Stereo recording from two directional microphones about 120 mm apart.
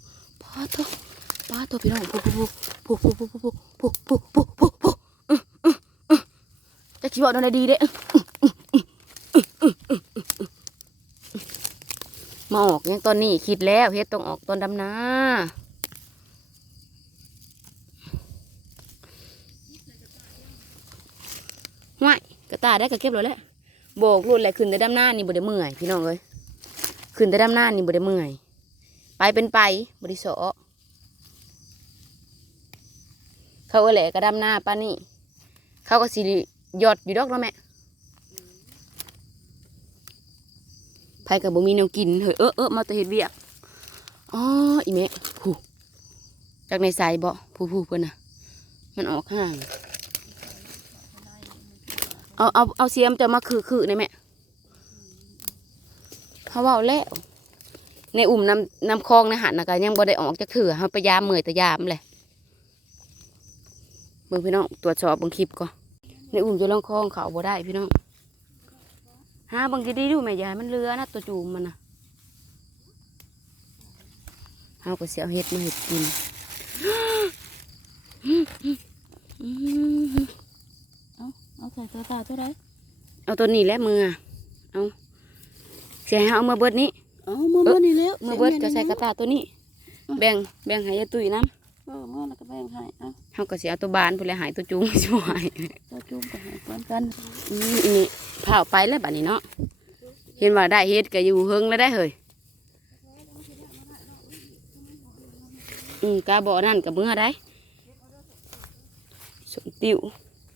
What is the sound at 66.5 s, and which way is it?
Speech, 35° right (ahead or behind).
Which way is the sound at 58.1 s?
45° right (ahead or behind).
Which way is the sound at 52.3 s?
35° right (ahead or behind).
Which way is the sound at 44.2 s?
35° right (ahead or behind).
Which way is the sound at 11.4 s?
90° right.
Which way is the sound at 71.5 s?
35° right (ahead or behind).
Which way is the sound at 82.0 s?
70° left (ahead or behind).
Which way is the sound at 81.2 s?
45° left (ahead or behind).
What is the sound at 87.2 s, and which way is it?
A woman's voice, 25° left (ahead or behind).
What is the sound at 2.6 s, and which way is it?
Speech, 25° right (ahead or behind).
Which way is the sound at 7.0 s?
15° right (ahead or behind).